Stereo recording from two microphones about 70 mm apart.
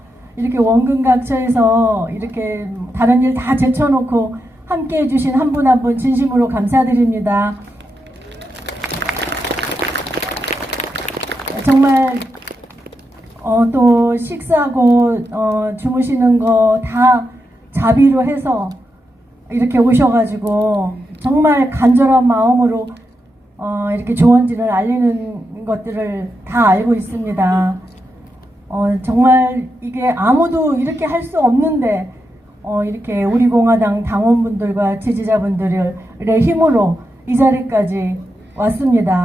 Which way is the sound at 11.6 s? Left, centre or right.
Right.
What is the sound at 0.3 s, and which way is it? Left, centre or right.
A woman's voice, right.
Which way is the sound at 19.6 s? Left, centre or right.
Right.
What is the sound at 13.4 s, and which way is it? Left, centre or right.
A woman's voice, right.